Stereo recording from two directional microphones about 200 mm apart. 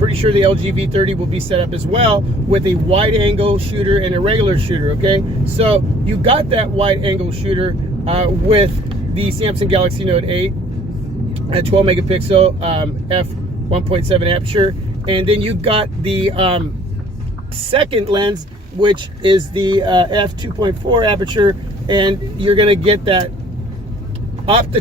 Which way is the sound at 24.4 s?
25° right (ahead or behind).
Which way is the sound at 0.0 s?
25° right (ahead or behind).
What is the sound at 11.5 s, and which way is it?
Speech, 30° right (ahead or behind).